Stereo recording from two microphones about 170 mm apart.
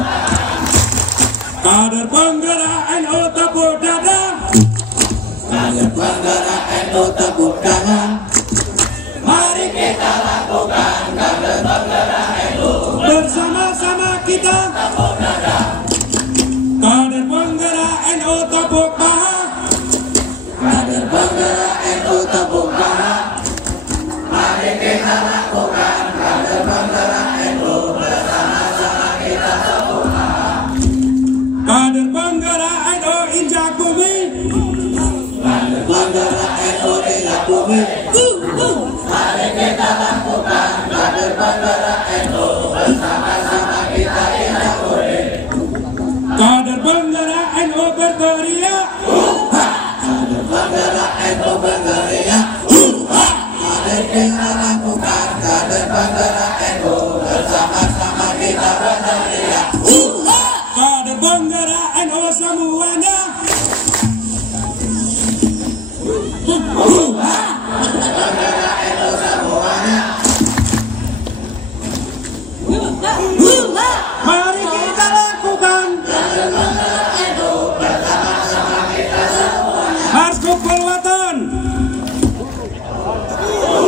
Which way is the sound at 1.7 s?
50° right (ahead or behind).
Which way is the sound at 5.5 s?
65° right (ahead or behind).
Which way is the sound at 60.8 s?
55° right (ahead or behind).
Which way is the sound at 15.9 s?
50° right (ahead or behind).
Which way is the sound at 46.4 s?
35° right (ahead or behind).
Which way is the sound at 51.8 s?
50° right (ahead or behind).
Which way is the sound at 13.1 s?
65° right (ahead or behind).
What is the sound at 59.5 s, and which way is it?
Music, 55° right (ahead or behind).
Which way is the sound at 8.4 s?
65° right (ahead or behind).